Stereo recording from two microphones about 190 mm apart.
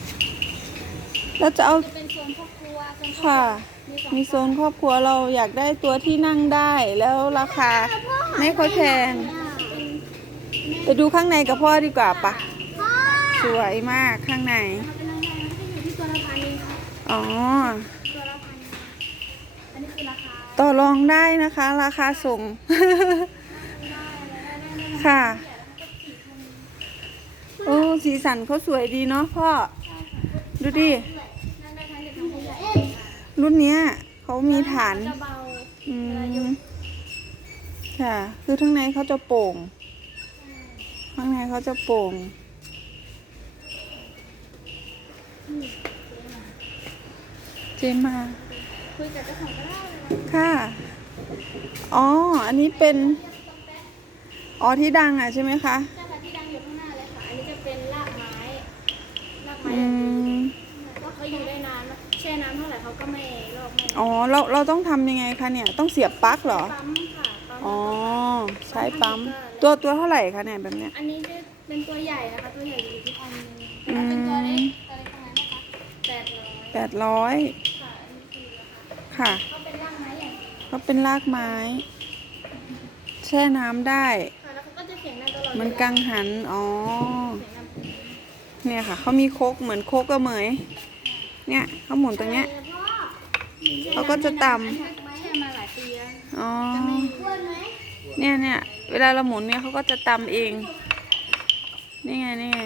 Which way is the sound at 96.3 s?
5° left (ahead or behind).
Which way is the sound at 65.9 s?
20° right (ahead or behind).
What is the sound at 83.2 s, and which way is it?
A woman's voice, 20° right (ahead or behind).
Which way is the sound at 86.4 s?
10° left (ahead or behind).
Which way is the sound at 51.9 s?
15° right (ahead or behind).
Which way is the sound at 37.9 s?
15° right (ahead or behind).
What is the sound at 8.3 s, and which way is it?
Speech, 10° left (ahead or behind).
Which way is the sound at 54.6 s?
15° right (ahead or behind).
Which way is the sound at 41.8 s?
5° right (ahead or behind).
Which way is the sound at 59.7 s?
10° right (ahead or behind).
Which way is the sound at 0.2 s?
60° right (ahead or behind).